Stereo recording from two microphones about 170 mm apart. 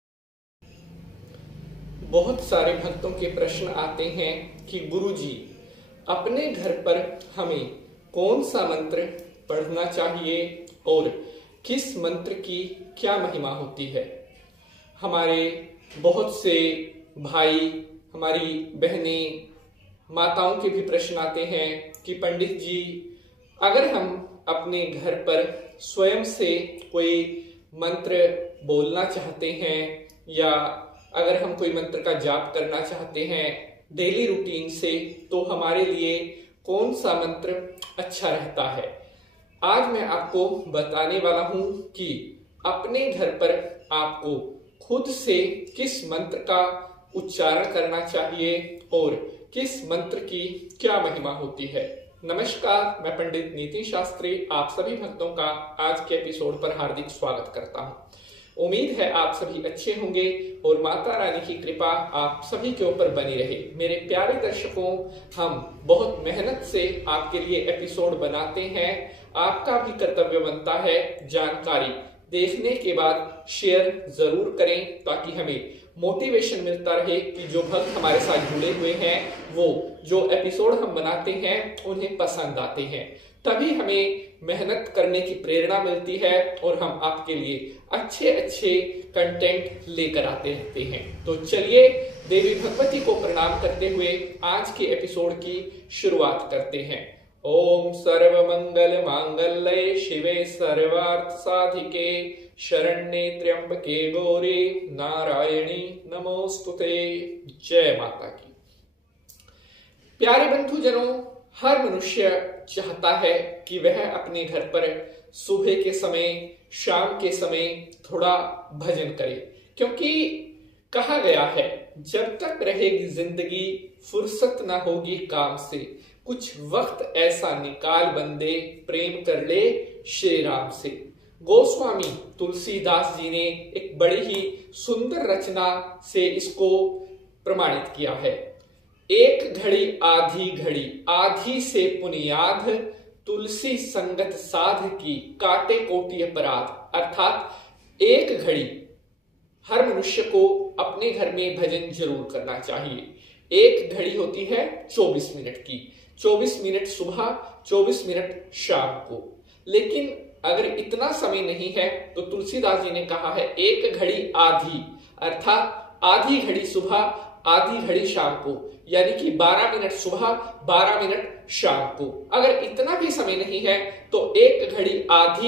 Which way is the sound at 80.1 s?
30° right (ahead or behind).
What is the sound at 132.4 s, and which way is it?
Speech, 30° right (ahead or behind).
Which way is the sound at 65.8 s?
25° right (ahead or behind).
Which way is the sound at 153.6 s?
30° right (ahead or behind).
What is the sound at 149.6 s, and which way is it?
Speech, 30° right (ahead or behind).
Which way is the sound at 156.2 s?
30° right (ahead or behind).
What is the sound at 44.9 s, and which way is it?
Speech, 30° right (ahead or behind).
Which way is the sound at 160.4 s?
30° right (ahead or behind).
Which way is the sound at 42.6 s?
30° right (ahead or behind).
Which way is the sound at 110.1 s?
30° right (ahead or behind).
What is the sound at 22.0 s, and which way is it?
A man's voice, 25° right (ahead or behind).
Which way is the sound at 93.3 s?
25° right (ahead or behind).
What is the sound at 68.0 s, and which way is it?
A man's voice, 25° right (ahead or behind).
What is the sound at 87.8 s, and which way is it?
Mantra, 30° right (ahead or behind).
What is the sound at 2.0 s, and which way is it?
A man's voice, 30° right (ahead or behind).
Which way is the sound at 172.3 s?
30° right (ahead or behind).